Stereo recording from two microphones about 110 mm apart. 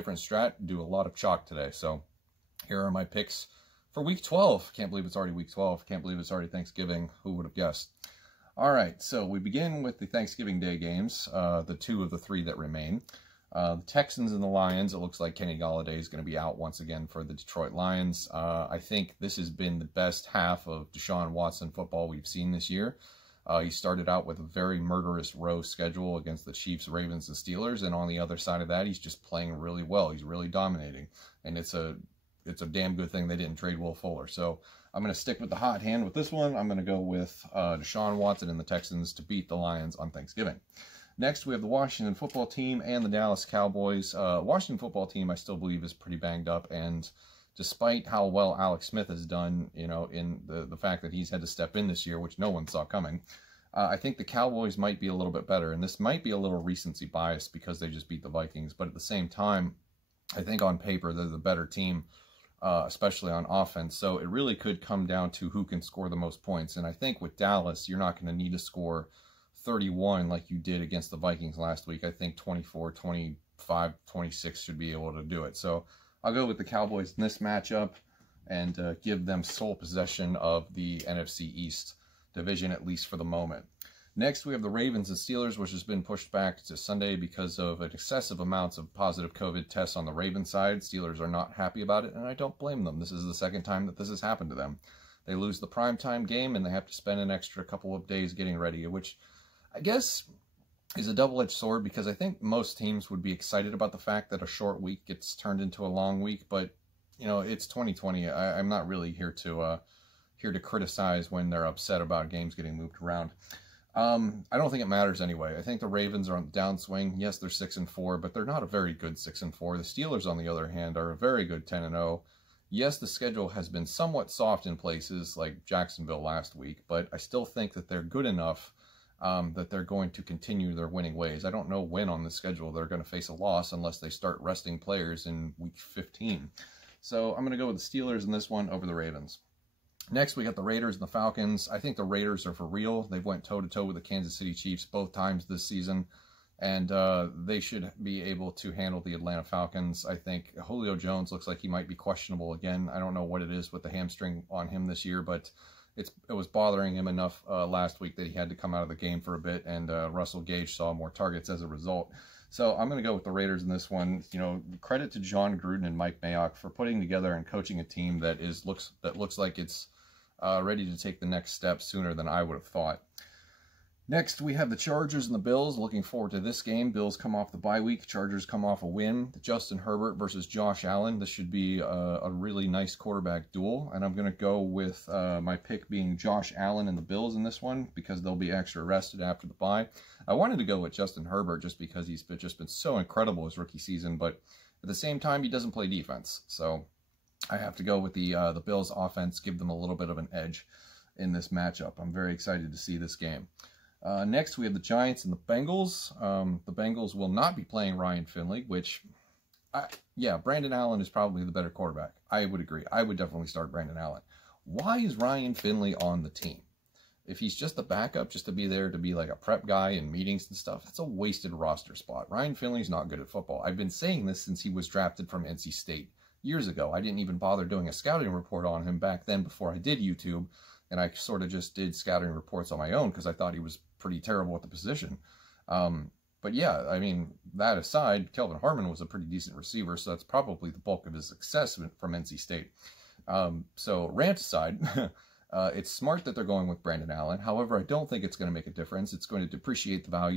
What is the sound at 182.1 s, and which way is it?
Speech, 45° right (ahead or behind).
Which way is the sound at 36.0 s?
25° right (ahead or behind).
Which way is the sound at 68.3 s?
45° right (ahead or behind).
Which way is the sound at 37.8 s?
40° right (ahead or behind).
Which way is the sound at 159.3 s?
40° right (ahead or behind).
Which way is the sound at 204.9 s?
45° right (ahead or behind).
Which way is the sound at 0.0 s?
50° right (ahead or behind).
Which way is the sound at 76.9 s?
30° right (ahead or behind).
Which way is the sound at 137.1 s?
25° right (ahead or behind).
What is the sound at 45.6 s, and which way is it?
Speech, 40° right (ahead or behind).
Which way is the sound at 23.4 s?
45° right (ahead or behind).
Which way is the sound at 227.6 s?
45° right (ahead or behind).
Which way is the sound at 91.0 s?
40° right (ahead or behind).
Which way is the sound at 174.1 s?
40° right (ahead or behind).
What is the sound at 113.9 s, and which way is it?
Speech, 40° right (ahead or behind).